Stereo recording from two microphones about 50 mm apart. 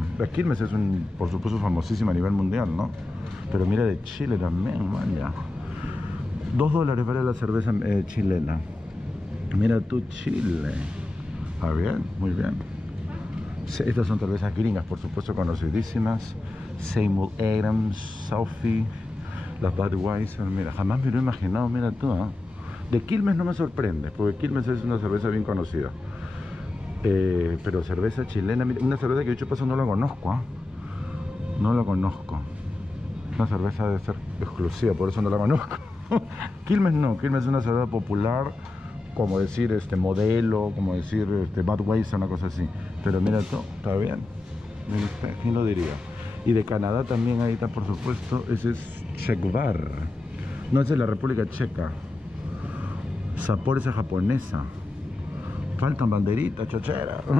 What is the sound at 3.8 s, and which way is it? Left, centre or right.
Speech, centre.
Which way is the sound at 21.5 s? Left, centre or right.
Centre.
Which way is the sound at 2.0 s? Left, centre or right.
Centre.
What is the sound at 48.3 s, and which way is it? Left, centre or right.
A man's voice, right.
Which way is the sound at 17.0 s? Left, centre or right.
Right.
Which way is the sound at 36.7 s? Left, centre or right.
Right.